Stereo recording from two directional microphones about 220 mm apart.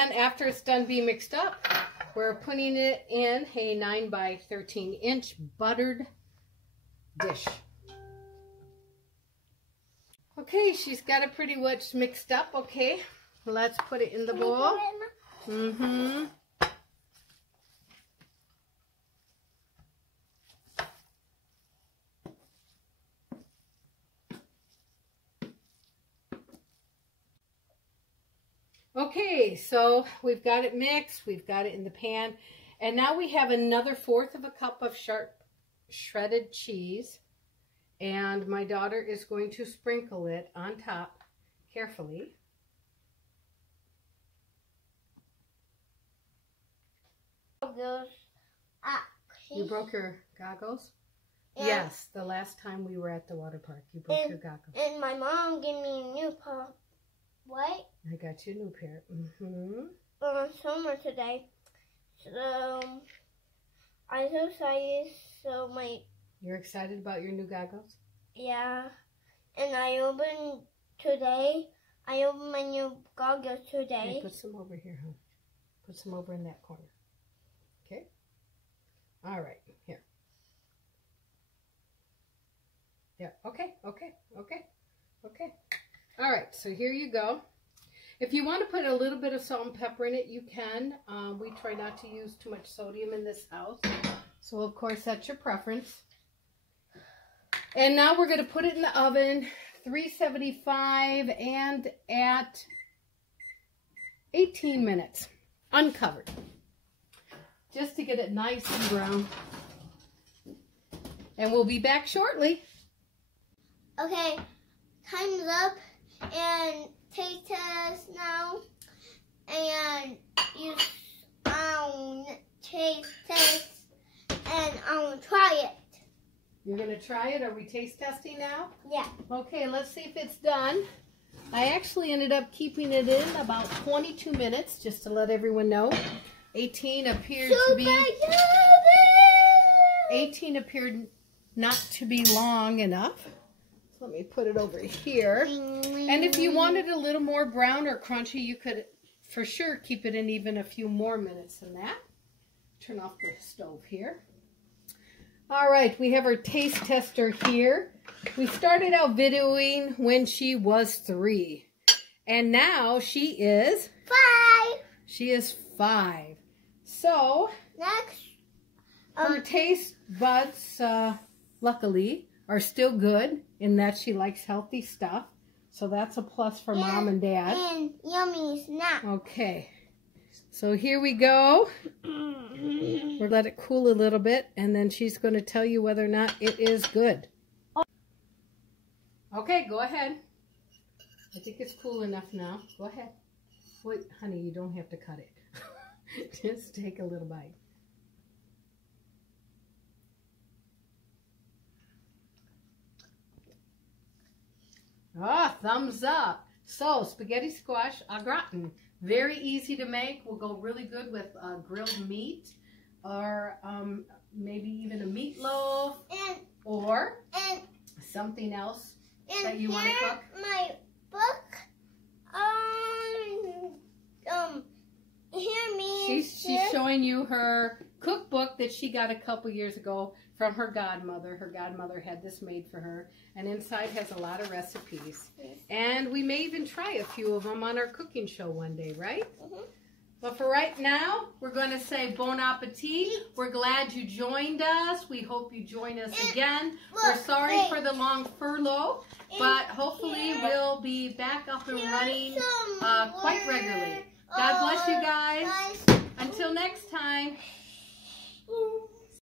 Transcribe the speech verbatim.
And after it's done being mixed up, we're putting it in a nine by thirteen inch buttered dish. Okay, she's got it pretty much mixed up. Okay, let's put it in the bowl. Mm-hmm. Okay, so we've got it mixed, we've got it in the pan, and now we have another fourth of a cup of sharp shredded cheese, and my daughter is going to sprinkle it on top carefully. You broke your goggles? Yeah. Yes, the last time we were at the water park, you broke and, your goggles. And my mom gave me a new pair. What? I got you a new pair. Mm-hmm. Uh, summer today. So, I'm so excited. So, my... You're excited about your new goggles? Yeah. And I opened today. I opened my new goggles today. Hey, put some over here, huh? Put some over in that corner. Okay? All right. Here. Yeah. Okay. Okay. Okay. Okay. All right. So here you go. If you want to put a little bit of salt and pepper in it, you can. Um, we try not to use too much sodium in this house. So, of course, that's your preference. And now we're going to put it in the oven, three seventy-five, and at eighteen minutes, uncovered, just to get it nice and brown. And we'll be back shortly. Okay, time's up, and taste test now, and you um taste test, and I'll try it. You're going to try it? Are we taste testing now? Yeah. Okay, let's see if it's done. I actually ended up keeping it in about twenty-two minutes, just to let everyone know. eighteen appeared Super to be... Yummy! eighteen appeared not to be long enough. So let me put it over here. And if you wanted a little more brown or crunchy, you could for sure keep it in even a few more minutes than that. Turn off the stove here. All right, we have our taste tester here. We started out videoing when she was three. And now she is... Five. She is five. So, next, her um, taste buds, uh, luckily, are still good in that she likes healthy stuff. So that's a plus for and, Mom and Dad. And yummy snack. Okay. So here we go. We'll let it cool a little bit, and then she's going to tell you whether or not it is good. Okay, go ahead. I think it's cool enough now. Go ahead. Wait, honey, you don't have to cut it. Just take a little bite. Ah, thumbs up. So, spaghetti squash au gratin. Very easy to make. Will go really good with uh, grilled meat, or um, maybe even a meatloaf, and, or and, something else that you want to cook. My book on um here me. She's she's showing you her cookbook that she got a couple years ago from her godmother. Her godmother had this made for her, and inside has a lot of recipes. Yes. And we may even try a few of them on our cooking show one day, right? Mm-hmm. But for right now, we're going to say bon appetit. We're glad you joined us. We hope you join us and again. Look, we're sorry wait. for the long furlough, and but hopefully here, we'll be back up and running uh, quite regularly. God bless you guys. Until next time.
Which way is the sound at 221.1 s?
Centre (ahead or behind).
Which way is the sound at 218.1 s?
5° left (ahead or behind).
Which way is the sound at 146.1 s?
40° left (ahead or behind).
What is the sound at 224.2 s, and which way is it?
A child's voice, 5° left (ahead or behind).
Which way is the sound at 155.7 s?
40° left (ahead or behind).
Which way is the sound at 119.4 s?
5° right (ahead or behind).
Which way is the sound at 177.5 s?
5° right (ahead or behind).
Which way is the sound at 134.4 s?
30° left (ahead or behind).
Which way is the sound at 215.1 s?
5° left (ahead or behind).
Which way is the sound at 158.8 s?
30° left (ahead or behind).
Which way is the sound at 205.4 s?
5° left (ahead or behind).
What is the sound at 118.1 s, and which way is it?
Child singing, 5° right (ahead or behind).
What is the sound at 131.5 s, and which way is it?
Speech, 40° left (ahead or behind).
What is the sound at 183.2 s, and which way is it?
Speech, 40° left (ahead or behind).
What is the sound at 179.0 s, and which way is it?
Speech, 40° left (ahead or behind).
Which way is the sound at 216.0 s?
5° right (ahead or behind).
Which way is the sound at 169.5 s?
45° left (ahead or behind).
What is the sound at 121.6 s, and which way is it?
Child singing, centre (ahead or behind).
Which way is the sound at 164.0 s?
Centre (ahead or behind).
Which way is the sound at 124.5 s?
Centre (ahead or behind).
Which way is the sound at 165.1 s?
40° left (ahead or behind).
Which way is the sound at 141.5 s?
35° left (ahead or behind).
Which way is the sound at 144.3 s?
35° left (ahead or behind).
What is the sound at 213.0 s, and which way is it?
Speech, centre (ahead or behind).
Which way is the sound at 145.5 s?
50° right (ahead or behind).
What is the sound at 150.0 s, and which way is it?
Speech, 45° left (ahead or behind).